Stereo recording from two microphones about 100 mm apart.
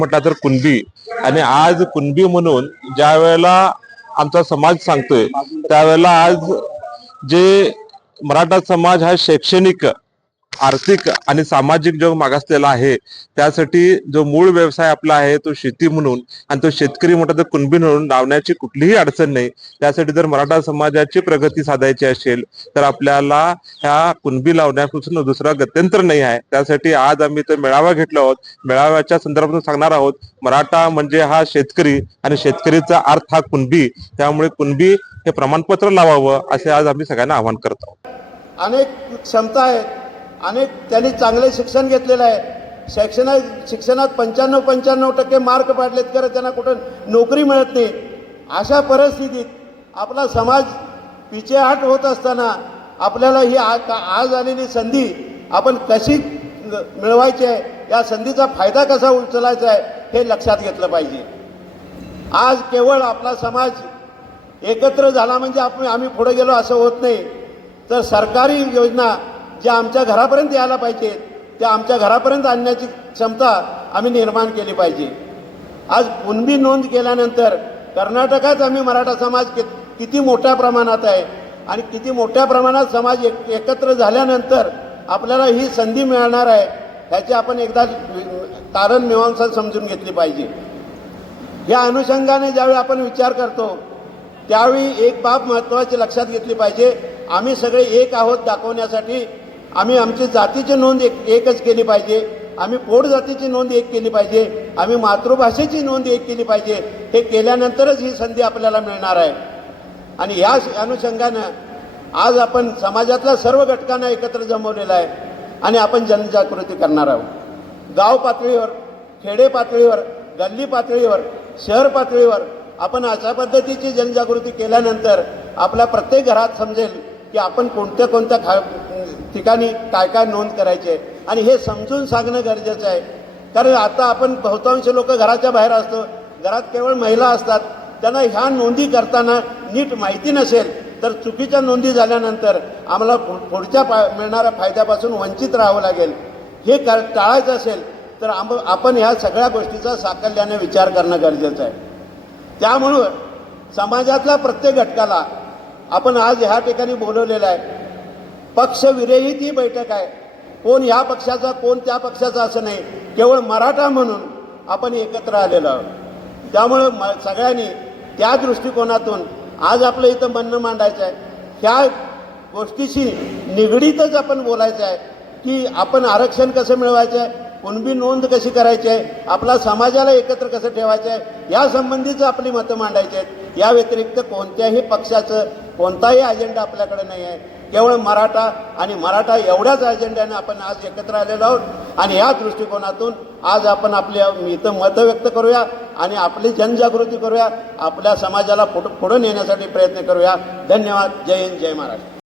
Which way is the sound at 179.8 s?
50° left (ahead or behind).